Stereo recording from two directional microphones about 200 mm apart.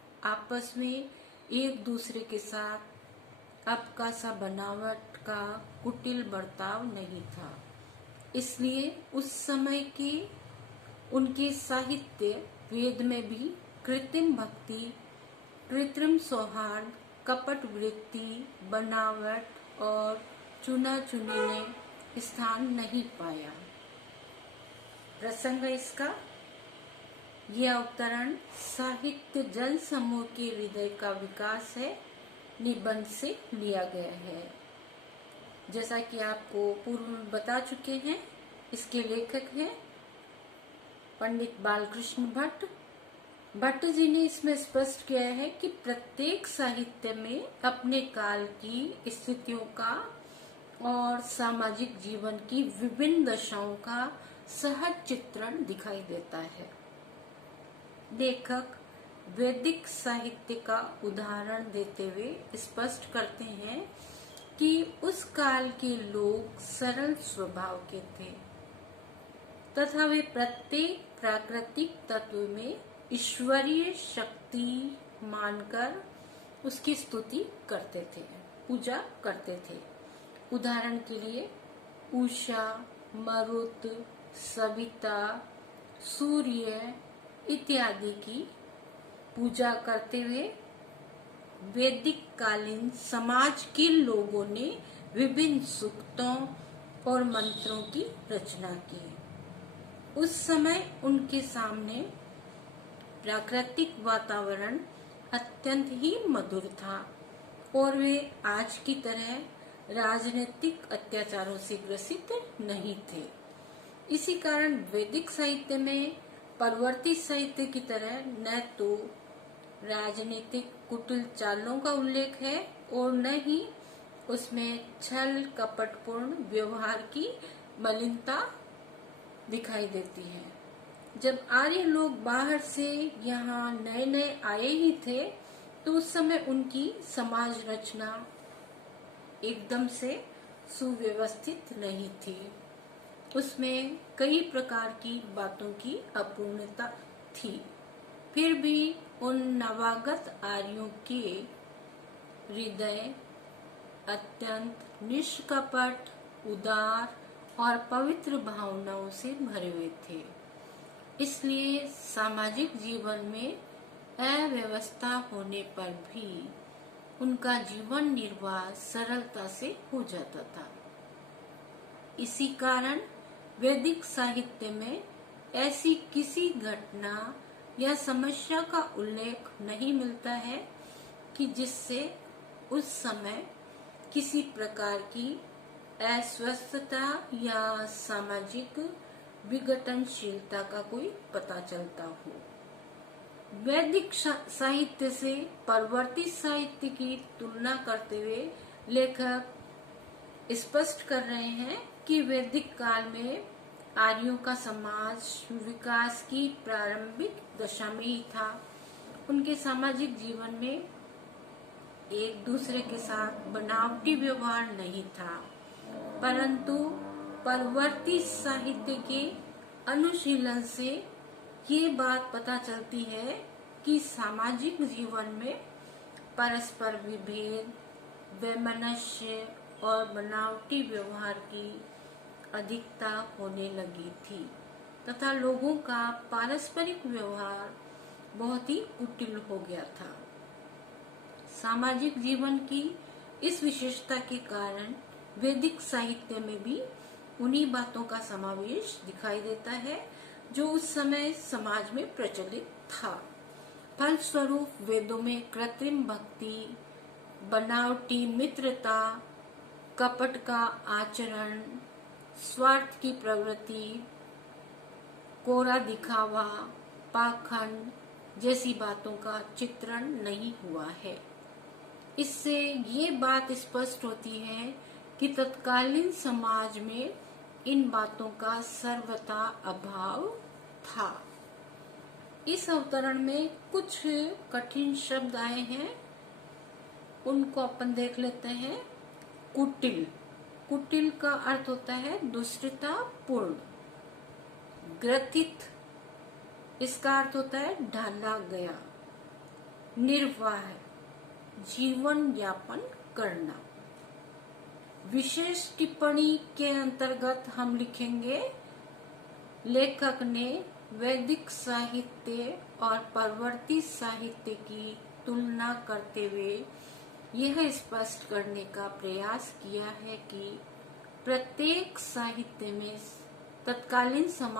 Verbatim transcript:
आपस में एक दूसरे के साथ अब का सा बनावट का कुटिल बर्ताव नहीं था। इसलिए उस समय की उनकी साहित्य वेद में भी कृत्रिम भक्ति, कृत्रिम सौहार्द, कपट वृत्ति, बनावट और चुना चुनी ने स्थान नहीं पाया। प्रसंग इसका यह अवतरण साहित्य जल समूह के हृदय का विकास है निबंध से लिया गया है। जैसा कि आपको पूर्व में बता चुके हैं, इसके लेखक हैं पंडित बालकृष्ण भट्ट। भट्ट जी ने इसमें स्पष्ट किया है कि प्रत्येक साहित्य में अपने काल की स्थितियों का और सामाजिक जीवन की विभिन्न दशाओं का सहज चित्रण दिखाई देता है। लेखक वैदिक साहित्य का उदाहरण देते हुए स्पष्ट करते हैं कि उस काल के लोग सरल स्वभाव के थे तथा वे प्रत्येक प्राकृतिक तत्व में ईश्वरीय शक्ति मानकर उसकी स्तुति करते थे, पूजा करते थे। उदाहरण के लिए उषा, मरुत, सविता, सूर्य इत्यादि की पूजा करते हुए वैदिक कालीन समाज के लोगों ने विभिन्न सूक्तों और मंत्रों की रचना की। उस समय उनके सामने प्राकृतिक वातावरण अत्यंत ही मधुर था और वे आज की तरह राजनीतिक अत्याचारों से ग्रसित नहीं थे। इसी कारण वैदिक साहित्य में परवर्ती साहित्य की तरह न तो राजनीतिक कुटिल चालों का उल्लेख है और न ही उसमें छल कपटपूर्ण व्यवहार की मलिनता दिखाई देती है। जब आर्य लोग बाहर से यहाँ नए नए आए ही थे तो उस समय उनकी समाज रचना एकदम से सुव्यवस्थित नहीं थी। उसमें कई प्रकार की बातों की अपूर्णता थी। फिर भी उन नवागत आर्यों के हृदय अत्यंत निष्कपट, उदार और पवित्र भावनाओं से भरे हुए थे। इसलिए सामाजिक जीवन में अव्यवस्था होने पर भी उनका जीवन निर्वाह सरलता से हो जाता था। इसी कारण वैदिक साहित्य में ऐसी किसी घटना या समस्या का उल्लेख नहीं मिलता है कि जिससे उस समय किसी प्रकार की अस्वस्थता या सामाजिक विघटनशीलता का कोई पता चलता हो। वैदिक साहित्य से परवर्ती साहित्य की तुलना करते हुए लेखक स्पष्ट कर रहे हैं कि वैदिक काल में आर्यों का समाज विकास की प्रारंभिक दशा में ही था। उनके सामाजिक जीवन में एक दूसरे के साथ बनावटी व्यवहार नहीं था, परंतु परवर्ती साहित्य के अनुशीलन से ये बात पता चलती है कि सामाजिक जीवन में परस्पर विभेद, वैमनस्य और बनावटी व्यवहार की अधिकता होने लगी थी तथा लोगों का पारस्परिक व्यवहार बहुत ही कुटिल हो गया था। सामाजिक जीवन की इस विशेषता के कारण वैदिक साहित्य में भी उन्हीं बातों का समावेश दिखाई देता है जो उस समय समाज में प्रचलित था। फलस्वरूप वेदों में कृत्रिम भक्ति, बनावटी मित्रता, कपट का आचरण, स्वार्थ की प्रवृत्ति, कोरा दिखावा, पाखंड जैसी बातों का चित्रण नहीं हुआ है। इससे ये बात स्पष्ट होती है कि तत्कालीन समाज में इन बातों का सर्वथा अभाव था। इस अवतरण में कुछ कठिन शब्द आए हैं, उनको अपन देख लेते हैं। कुटिल, कुटिल का अर्थ होता है दुष्टता पूर्ण। ग्रथित, इसका अर्थ होता है ढाला गया। निर्वाह, जीवन यापन करना। विशेष टिप्पणी के अंतर्गत हम लिखेंगे, लेखक ने वैदिक साहित्य और परवर्ती साहित्य की तुलना करते हुए यह स्पष्ट करने का प्रयास किया है कि प्रत्येक साहित्य में तत्कालीन समाज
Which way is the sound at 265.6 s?
15° right (ahead or behind).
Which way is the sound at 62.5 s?
15° right (ahead or behind).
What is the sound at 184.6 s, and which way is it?
A woman's voice, 15° right (ahead or behind).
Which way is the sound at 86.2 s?
15° right (ahead or behind).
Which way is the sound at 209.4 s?
15° right (ahead or behind).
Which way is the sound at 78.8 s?
15° right (ahead or behind).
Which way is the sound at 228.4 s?
15° right (ahead or behind).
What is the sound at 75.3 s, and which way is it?
A woman's voice, 15° right (ahead or behind).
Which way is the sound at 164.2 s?
15° right (ahead or behind).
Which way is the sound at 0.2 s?
15° right (ahead or behind).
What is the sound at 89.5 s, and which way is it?
A woman's voice, 15° right (ahead or behind).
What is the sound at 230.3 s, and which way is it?
A woman's voice, 10° right (ahead or behind).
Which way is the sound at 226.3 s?
15° right (ahead or behind).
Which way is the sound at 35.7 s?
15° right (ahead or behind).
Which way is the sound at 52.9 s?
15° right (ahead or behind).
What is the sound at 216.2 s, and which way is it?
A woman's voice, 15° right (ahead or behind).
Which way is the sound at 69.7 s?
15° right (ahead or behind).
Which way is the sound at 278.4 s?
15° right (ahead or behind).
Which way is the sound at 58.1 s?
15° right (ahead or behind).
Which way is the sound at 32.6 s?
15° right (ahead or behind).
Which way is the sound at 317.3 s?
15° right (ahead or behind).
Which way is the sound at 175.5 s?
15° right (ahead or behind).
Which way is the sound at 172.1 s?
15° right (ahead or behind).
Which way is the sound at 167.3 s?
15° right (ahead or behind).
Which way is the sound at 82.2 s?
15° right (ahead or behind).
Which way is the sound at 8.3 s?
15° right (ahead or behind).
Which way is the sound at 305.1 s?
15° right (ahead or behind).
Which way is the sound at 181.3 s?
15° right (ahead or behind).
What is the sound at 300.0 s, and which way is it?
A woman's voice, 15° right (ahead or behind).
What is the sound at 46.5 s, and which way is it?
A woman's voice, 15° right (ahead or behind).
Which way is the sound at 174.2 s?
15° right (ahead or behind).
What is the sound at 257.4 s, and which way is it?
A woman's voice, 15° right (ahead or behind).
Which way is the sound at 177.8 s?
15° right (ahead or behind).